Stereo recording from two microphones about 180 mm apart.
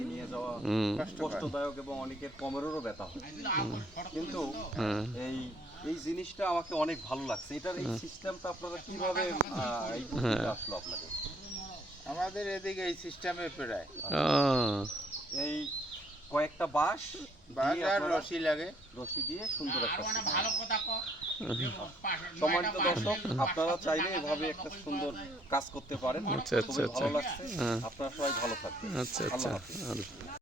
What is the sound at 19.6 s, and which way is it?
Speech, 45° left (ahead or behind).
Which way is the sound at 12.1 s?
5° left (ahead or behind).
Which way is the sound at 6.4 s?
5° left (ahead or behind).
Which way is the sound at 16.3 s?
10° left (ahead or behind).